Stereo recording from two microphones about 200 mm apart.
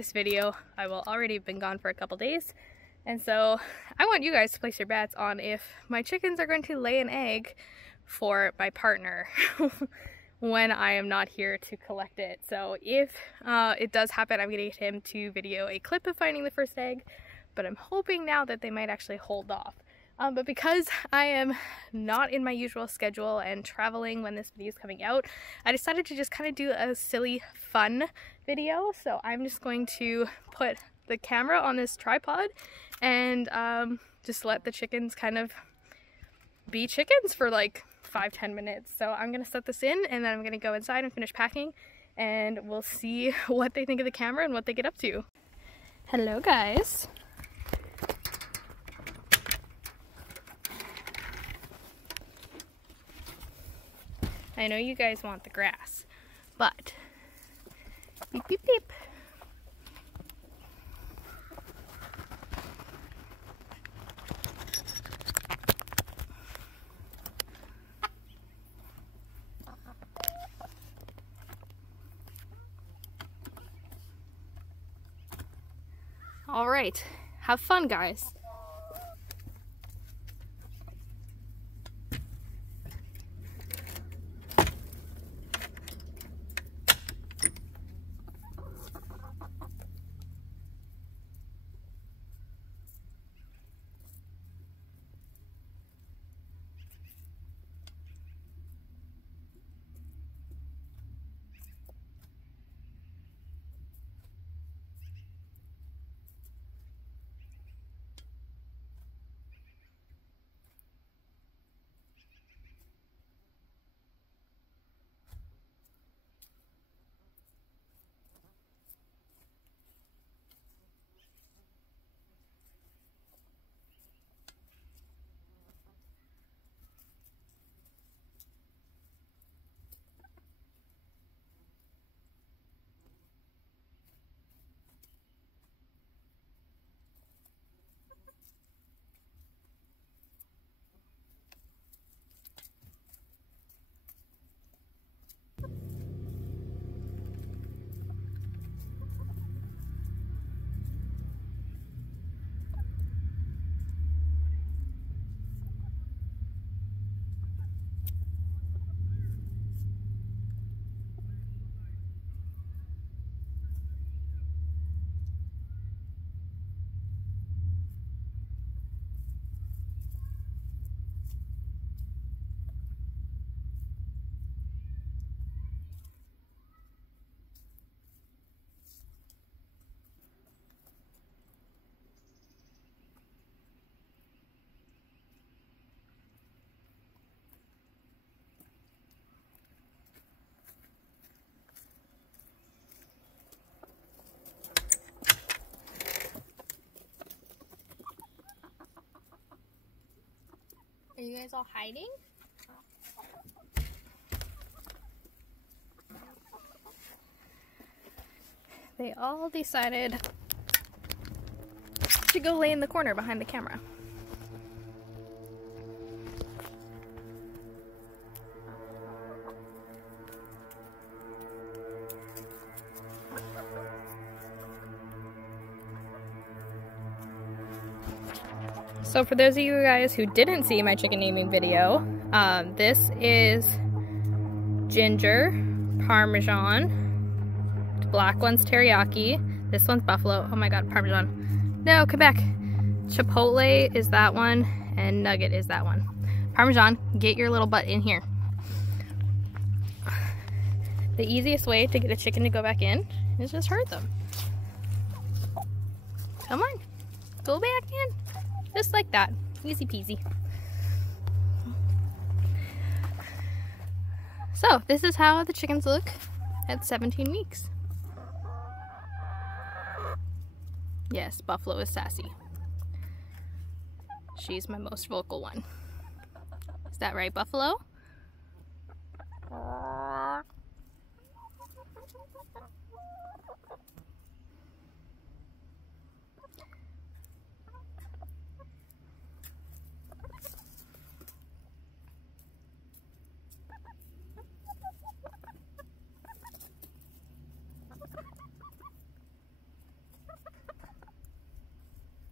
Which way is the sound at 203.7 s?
45° left (ahead or behind).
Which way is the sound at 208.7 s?
10° left (ahead or behind).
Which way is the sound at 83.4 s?
45° left (ahead or behind).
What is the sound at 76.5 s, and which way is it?
Speech, 5° left (ahead or behind).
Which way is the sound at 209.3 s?
10° left (ahead or behind).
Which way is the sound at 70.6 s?
Centre (ahead or behind).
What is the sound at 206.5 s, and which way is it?
Chicken, 30° left (ahead or behind).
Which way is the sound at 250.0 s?
5° right (ahead or behind).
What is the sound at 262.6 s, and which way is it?
Music, 5° left (ahead or behind).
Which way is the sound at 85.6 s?
45° left (ahead or behind).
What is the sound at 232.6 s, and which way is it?
Speech, 5° right (ahead or behind).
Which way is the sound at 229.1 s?
Centre (ahead or behind).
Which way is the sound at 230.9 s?
25° right (ahead or behind).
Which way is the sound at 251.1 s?
10° right (ahead or behind).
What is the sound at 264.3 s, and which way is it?
Speech, 5° right (ahead or behind).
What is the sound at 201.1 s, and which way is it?
A woman's voice, 40° left (ahead or behind).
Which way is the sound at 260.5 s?
10° left (ahead or behind).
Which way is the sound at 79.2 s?
50° left (ahead or behind).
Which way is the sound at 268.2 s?
15° right (ahead or behind).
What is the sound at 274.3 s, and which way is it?
Speech, 5° right (ahead or behind).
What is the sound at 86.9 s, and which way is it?
Typewriter, 45° left (ahead or behind).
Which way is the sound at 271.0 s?
5° right (ahead or behind).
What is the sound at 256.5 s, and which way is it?
Speech, centre (ahead or behind).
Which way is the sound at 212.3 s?
Centre (ahead or behind).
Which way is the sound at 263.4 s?
15° right (ahead or behind).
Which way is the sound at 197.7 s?
10° right (ahead or behind).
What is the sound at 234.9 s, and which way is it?
Speech, 10° right (ahead or behind).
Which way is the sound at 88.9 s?
15° right (ahead or behind).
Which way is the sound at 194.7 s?
45° left (ahead or behind).